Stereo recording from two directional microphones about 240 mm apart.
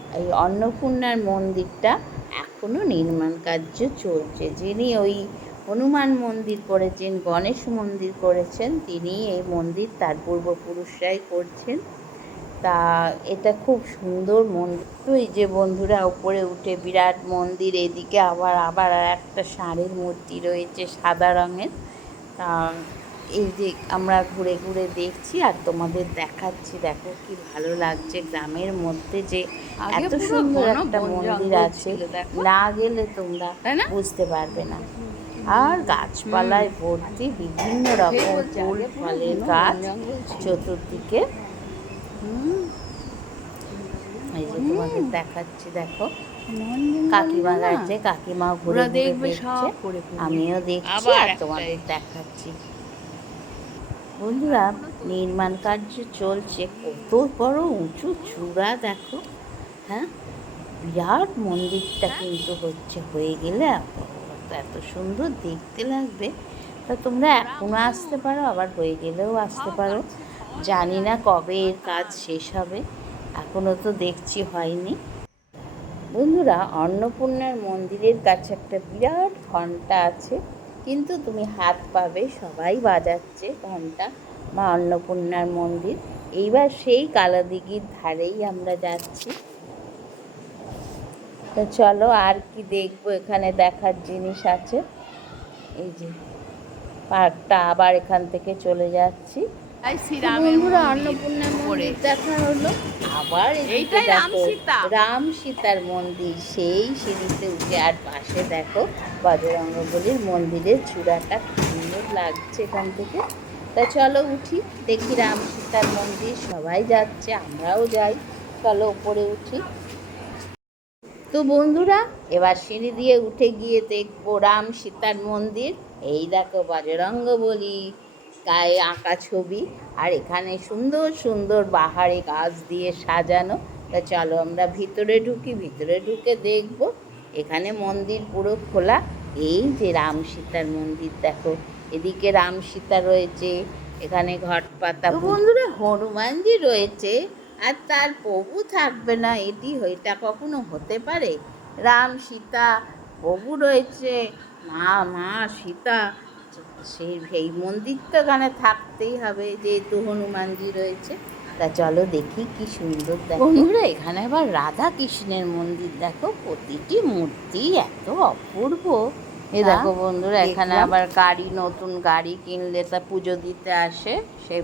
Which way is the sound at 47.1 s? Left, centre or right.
Centre.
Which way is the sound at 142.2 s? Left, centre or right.
Centre.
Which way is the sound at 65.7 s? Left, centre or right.
Centre.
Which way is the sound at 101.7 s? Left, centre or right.
Centre.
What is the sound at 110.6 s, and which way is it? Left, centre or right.
A woman's voice, centre.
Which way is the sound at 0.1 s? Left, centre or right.
Centre.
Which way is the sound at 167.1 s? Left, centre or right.
Centre.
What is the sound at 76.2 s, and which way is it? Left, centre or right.
A woman's voice, centre.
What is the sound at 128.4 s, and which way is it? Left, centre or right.
A woman's voice, centre.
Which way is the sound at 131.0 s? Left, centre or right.
Centre.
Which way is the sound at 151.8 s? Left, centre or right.
Centre.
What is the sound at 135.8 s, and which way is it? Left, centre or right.
Speech, centre.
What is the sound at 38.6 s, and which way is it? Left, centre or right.
A woman's voice, centre.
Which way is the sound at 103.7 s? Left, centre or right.
Centre.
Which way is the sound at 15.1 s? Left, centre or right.
Centre.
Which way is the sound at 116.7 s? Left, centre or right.
Centre.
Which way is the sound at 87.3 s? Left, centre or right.
Centre.